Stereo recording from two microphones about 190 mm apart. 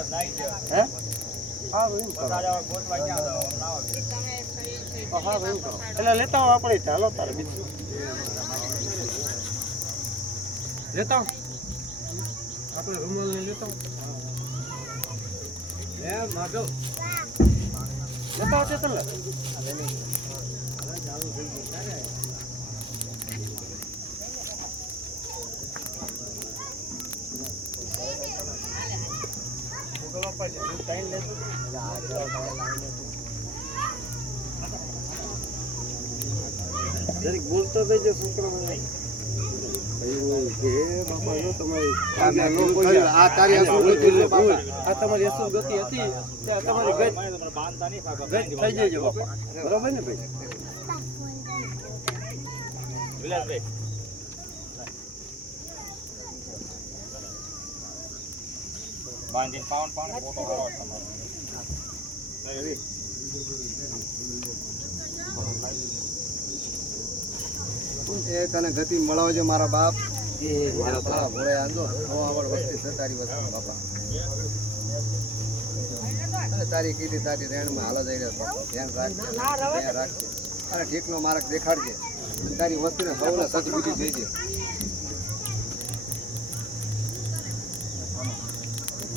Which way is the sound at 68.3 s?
45° right (ahead or behind).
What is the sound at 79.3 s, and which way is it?
Speech, 10° right (ahead or behind).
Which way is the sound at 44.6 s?
50° right (ahead or behind).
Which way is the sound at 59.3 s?
30° right (ahead or behind).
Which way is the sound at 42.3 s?
45° right (ahead or behind).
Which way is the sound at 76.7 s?
50° right (ahead or behind).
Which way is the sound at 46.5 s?
45° right (ahead or behind).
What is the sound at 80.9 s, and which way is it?
Speech, 55° right (ahead or behind).